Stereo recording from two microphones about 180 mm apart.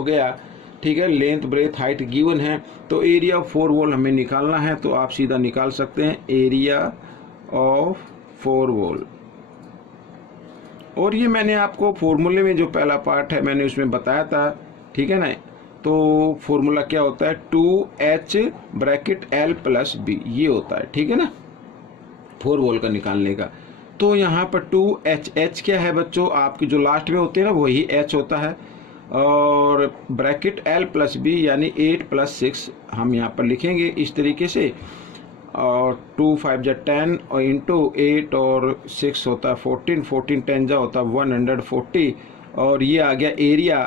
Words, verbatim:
हो गया, ठीक है। लेंथ ब्रेथ हाइट गिवन है, तो एरिया ऑफ फोर वॉल हमें निकालना है, तो आप सीधा निकाल सकते हैं एरिया ऑफ फोर वॉल। और ये मैंने आपको फॉर्मूले में जो पहला पार्ट है मैंने उसमें बताया था, ठीक है ना। तो फॉर्मूला क्या होता है, to H bracket L plus B, ये होता है, ठीक है ना, फोर वॉल का निकालने का। तो यहाँ पर टू एच, एच क्या है बच्चों, आपकी जो लास्ट में होते हैं ना वही एच होता है, और ब्रैकेट एल प्लस बी यानी एट प्लस सिक्स हम यहाँ पर लिखेंगे इस तरीके से, और टू फाइव जा टेन और इंटू एट और सिक्स होता है फोर्टीन, फोर्टीन टेन जा होता है वन हंड्रेड फोर्टी, और ये आ गया एरिया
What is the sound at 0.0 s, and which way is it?
A man's voice, 35° right (ahead or behind).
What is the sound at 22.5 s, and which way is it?
Speech, 40° right (ahead or behind).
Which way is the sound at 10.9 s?
50° right (ahead or behind).